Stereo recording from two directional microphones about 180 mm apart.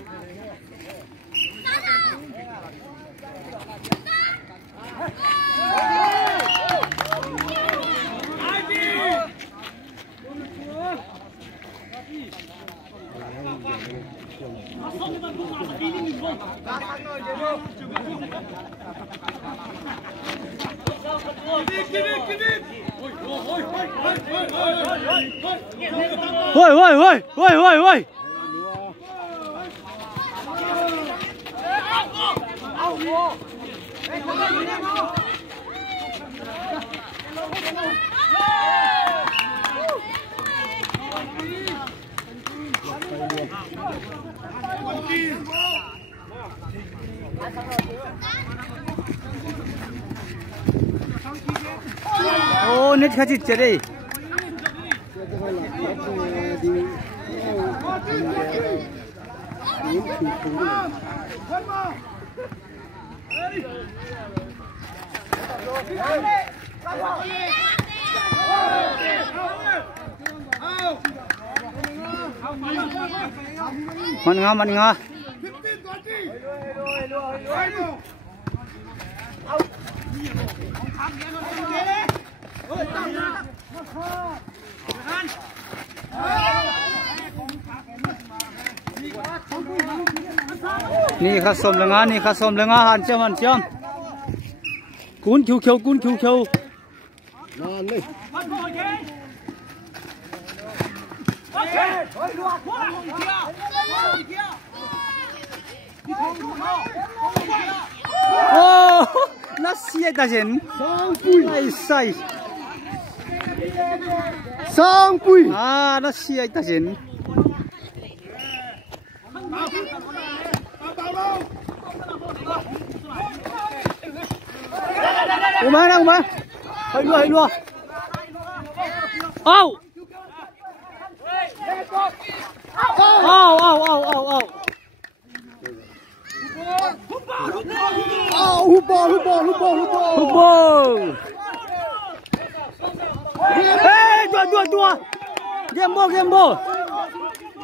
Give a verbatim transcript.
Woi, woi, woi, woi, woi, woi. Oh, net khacit cere. Man nga, man nga. Ni khá xôm lenga, ni khá xôm lenga, hàn châm, hàn châm. Cún khiu khiu, cún khiu khiu. Oh, nó xia ta trên. Ai sai. Sang pui. À, nó xia ta trên. Uma nào mà. Hơi lùa, hơi lùa. Oh. Oh, oh, oh, oh, oh. Oh, hút ball, hút ball, hút ball, hút ball. Hút ball. Hey, dua, dua, dua. Game ball, game ball.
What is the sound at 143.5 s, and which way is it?
Speech, 55° left (ahead or behind).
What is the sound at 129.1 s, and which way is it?
Speech, 10° left (ahead or behind).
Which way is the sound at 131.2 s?
60° left (ahead or behind).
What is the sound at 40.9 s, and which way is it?
Run, 15° left (ahead or behind).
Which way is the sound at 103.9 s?
35° left (ahead or behind).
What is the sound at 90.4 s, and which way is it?
Run, 30° right (ahead or behind).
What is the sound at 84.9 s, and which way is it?
Run, 40° left (ahead or behind).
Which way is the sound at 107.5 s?
40° left (ahead or behind).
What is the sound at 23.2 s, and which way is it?
Speech, 15° left (ahead or behind).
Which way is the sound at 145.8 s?
20° left (ahead or behind).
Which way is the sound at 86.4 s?
45° left (ahead or behind).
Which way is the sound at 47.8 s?
45° left (ahead or behind).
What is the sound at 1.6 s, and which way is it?
Children playing, 65° left (ahead or behind).